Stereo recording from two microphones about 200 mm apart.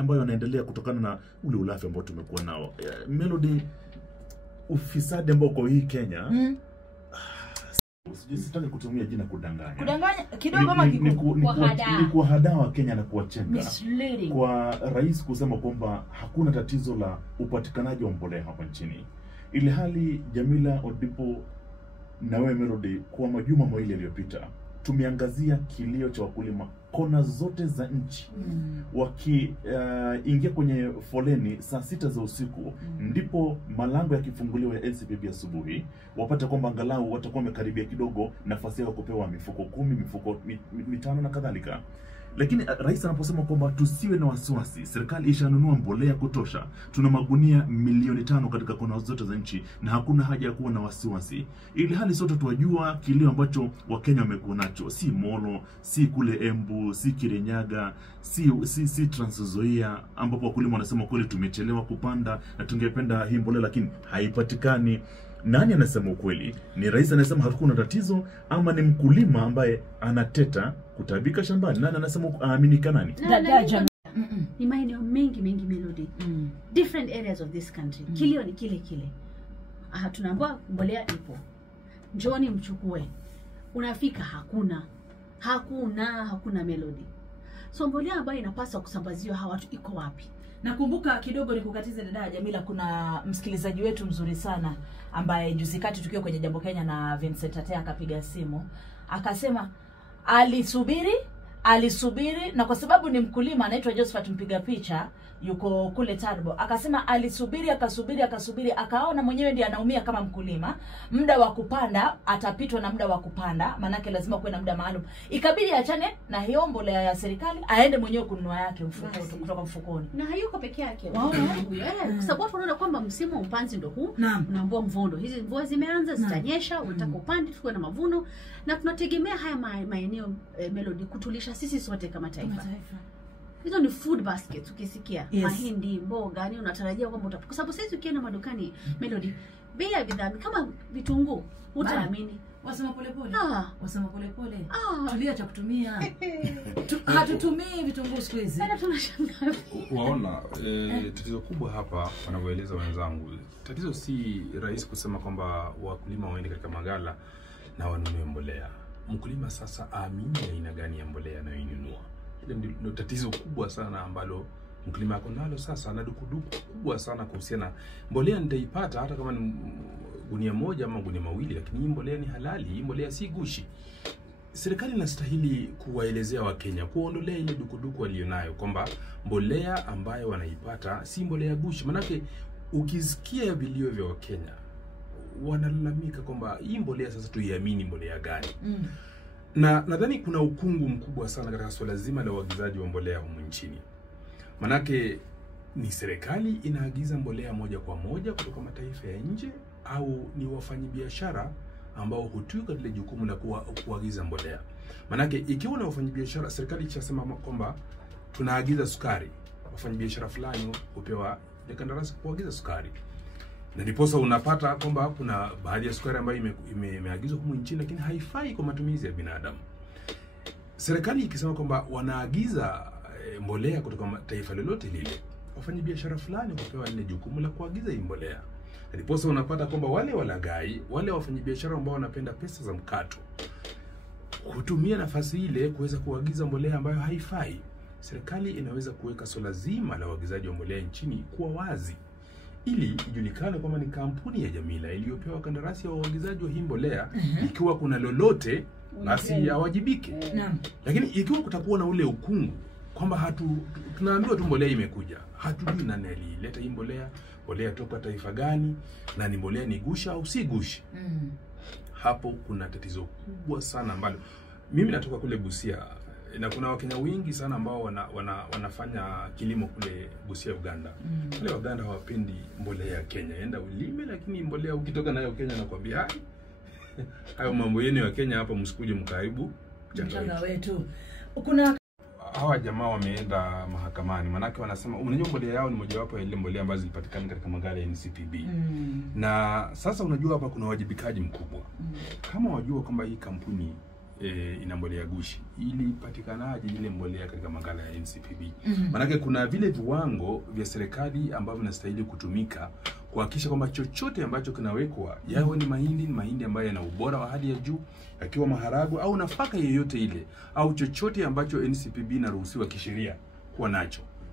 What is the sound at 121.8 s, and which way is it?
A woman's voice, 15° left (ahead or behind).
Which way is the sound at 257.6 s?
Centre (ahead or behind).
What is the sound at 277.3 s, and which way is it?
Speech, 5° left (ahead or behind).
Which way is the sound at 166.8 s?
Centre (ahead or behind).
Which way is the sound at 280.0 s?
60° right (ahead or behind).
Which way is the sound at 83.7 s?
5° left (ahead or behind).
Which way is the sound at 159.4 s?
Centre (ahead or behind).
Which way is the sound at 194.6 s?
5° left (ahead or behind).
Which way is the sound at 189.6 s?
Centre (ahead or behind).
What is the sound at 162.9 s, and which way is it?
A man's voice, centre (ahead or behind).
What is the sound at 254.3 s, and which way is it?
A man's voice, centre (ahead or behind).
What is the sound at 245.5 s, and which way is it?
Speech, 5° left (ahead or behind).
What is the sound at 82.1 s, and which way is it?
A woman's voice, 5° left (ahead or behind).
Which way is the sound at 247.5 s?
5° left (ahead or behind).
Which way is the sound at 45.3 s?
5° left (ahead or behind).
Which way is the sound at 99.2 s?
5° left (ahead or behind).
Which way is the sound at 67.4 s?
5° left (ahead or behind).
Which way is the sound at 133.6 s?
5° left (ahead or behind).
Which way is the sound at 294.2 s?
Centre (ahead or behind).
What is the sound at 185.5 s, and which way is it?
A man's voice, centre (ahead or behind).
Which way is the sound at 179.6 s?
Centre (ahead or behind).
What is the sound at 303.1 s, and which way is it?
Speech, centre (ahead or behind).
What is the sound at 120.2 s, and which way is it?
A woman's voice, 30° left (ahead or behind).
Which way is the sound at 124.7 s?
5° left (ahead or behind).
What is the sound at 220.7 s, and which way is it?
A man's voice, centre (ahead or behind).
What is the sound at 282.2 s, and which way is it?
A man's voice, 5° left (ahead or behind).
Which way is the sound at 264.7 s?
5° left (ahead or behind).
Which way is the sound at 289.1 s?
Centre (ahead or behind).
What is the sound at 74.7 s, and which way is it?
A woman's voice, centre (ahead or behind).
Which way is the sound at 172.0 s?
Centre (ahead or behind).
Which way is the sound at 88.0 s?
Centre (ahead or behind).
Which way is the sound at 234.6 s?
5° left (ahead or behind).